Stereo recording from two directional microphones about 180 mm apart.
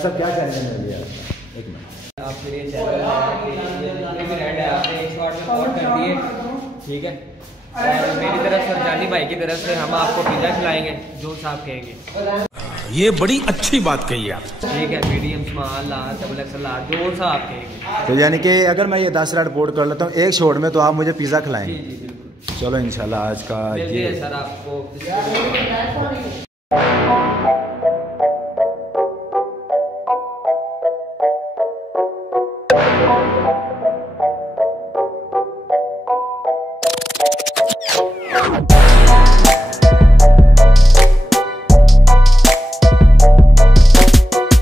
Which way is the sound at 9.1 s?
5° right (ahead or behind).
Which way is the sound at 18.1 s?
20° right (ahead or behind).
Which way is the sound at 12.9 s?
Centre (ahead or behind).